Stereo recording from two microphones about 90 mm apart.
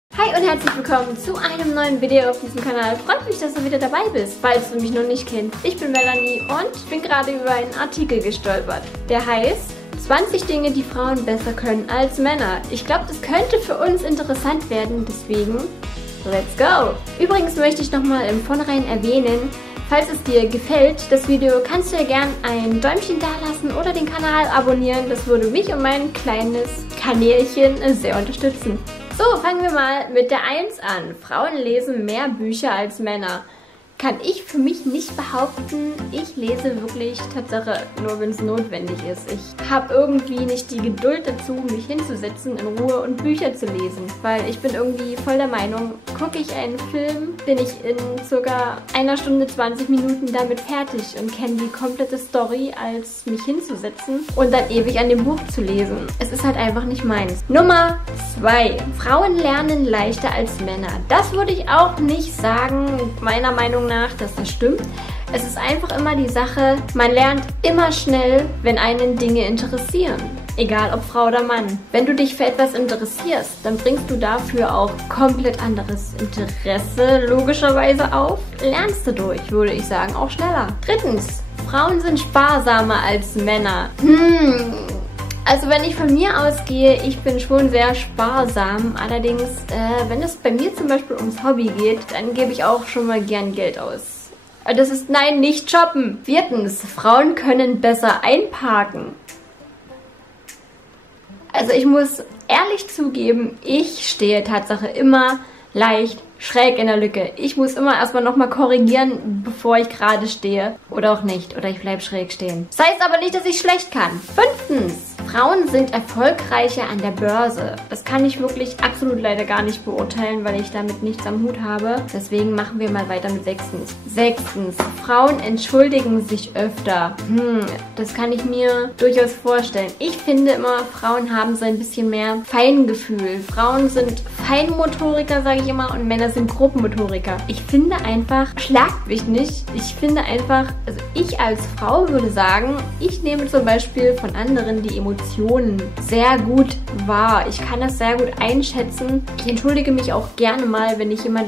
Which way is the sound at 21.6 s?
5° left (ahead or behind).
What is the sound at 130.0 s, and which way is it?
A woman's voice, 10° left (ahead or behind).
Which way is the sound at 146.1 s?
10° left (ahead or behind).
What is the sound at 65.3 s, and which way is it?
A woman's voice, centre (ahead or behind).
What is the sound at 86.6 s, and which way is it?
A woman's voice, 5° left (ahead or behind).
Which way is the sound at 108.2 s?
10° left (ahead or behind).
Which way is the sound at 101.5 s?
5° left (ahead or behind).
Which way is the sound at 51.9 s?
10° left (ahead or behind).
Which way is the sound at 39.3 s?
10° left (ahead or behind).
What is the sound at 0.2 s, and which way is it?
A woman's voice, 10° left (ahead or behind).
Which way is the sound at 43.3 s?
5° left (ahead or behind).